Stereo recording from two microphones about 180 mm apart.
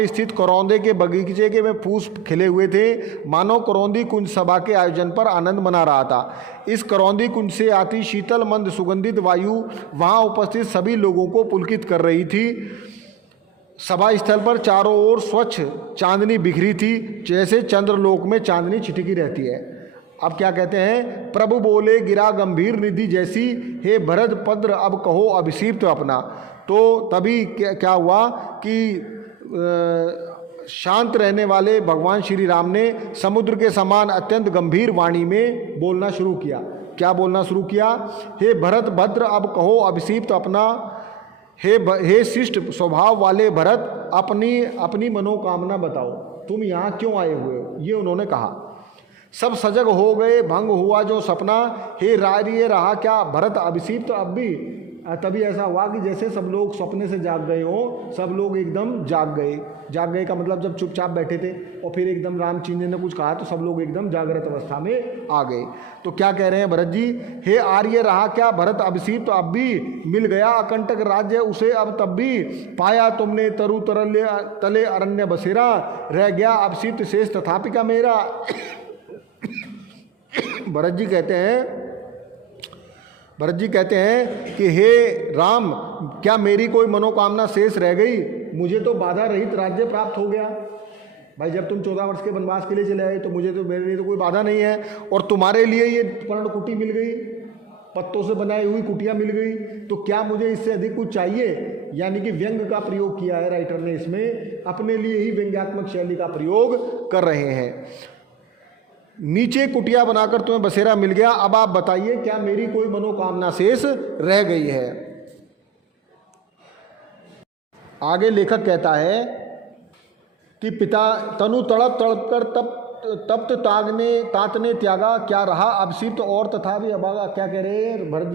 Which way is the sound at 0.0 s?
55° right (ahead or behind).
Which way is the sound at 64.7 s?
60° right (ahead or behind).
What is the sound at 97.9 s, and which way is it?
A man's voice, 45° right (ahead or behind).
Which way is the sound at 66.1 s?
60° right (ahead or behind).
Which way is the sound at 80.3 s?
60° right (ahead or behind).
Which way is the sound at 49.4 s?
55° right (ahead or behind).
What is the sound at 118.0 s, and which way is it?
A man's voice, 35° right (ahead or behind).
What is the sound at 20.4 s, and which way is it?
A man's voice, 60° right (ahead or behind).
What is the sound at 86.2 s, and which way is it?
A man's voice, 60° right (ahead or behind).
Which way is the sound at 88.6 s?
50° right (ahead or behind).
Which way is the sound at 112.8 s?
40° right (ahead or behind).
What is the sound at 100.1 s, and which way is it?
A man's voice, 50° right (ahead or behind).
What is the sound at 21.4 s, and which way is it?
A man's voice, 60° right (ahead or behind).